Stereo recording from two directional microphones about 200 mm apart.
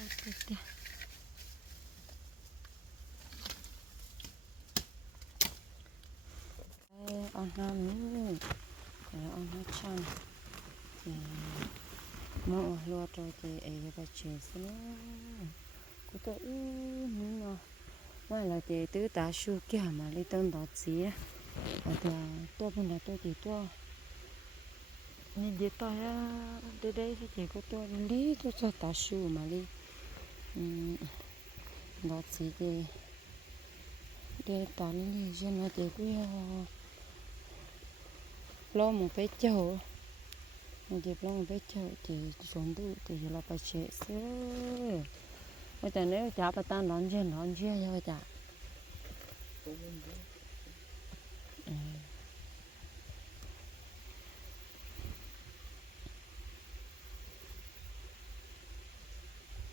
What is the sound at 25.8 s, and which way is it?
Speech, 10° right (ahead or behind).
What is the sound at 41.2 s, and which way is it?
Speech, 30° right (ahead or behind).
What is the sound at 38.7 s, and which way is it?
Speech, 30° right (ahead or behind).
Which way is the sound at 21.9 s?
25° right (ahead or behind).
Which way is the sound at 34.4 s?
25° right (ahead or behind).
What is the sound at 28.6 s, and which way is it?
Speech, 30° right (ahead or behind).